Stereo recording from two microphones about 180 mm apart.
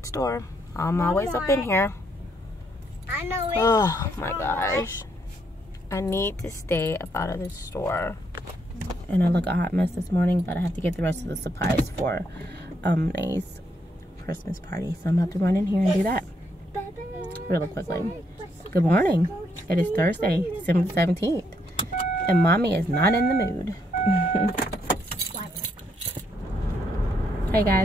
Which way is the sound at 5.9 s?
15° left (ahead or behind).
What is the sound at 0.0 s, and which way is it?
Speech, 20° left (ahead or behind).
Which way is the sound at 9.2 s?
70° right (ahead or behind).